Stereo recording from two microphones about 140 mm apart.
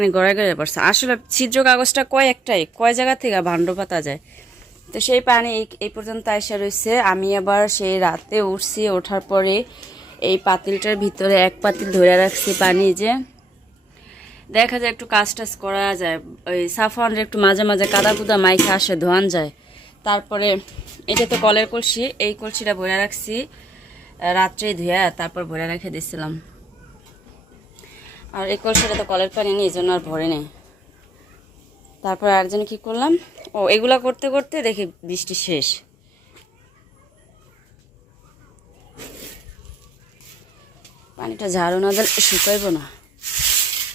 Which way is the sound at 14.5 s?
Centre (ahead or behind).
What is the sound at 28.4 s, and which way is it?
A woman's voice, 15° left (ahead or behind).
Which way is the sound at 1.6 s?
5° right (ahead or behind).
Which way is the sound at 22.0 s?
25° left (ahead or behind).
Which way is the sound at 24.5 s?
10° left (ahead or behind).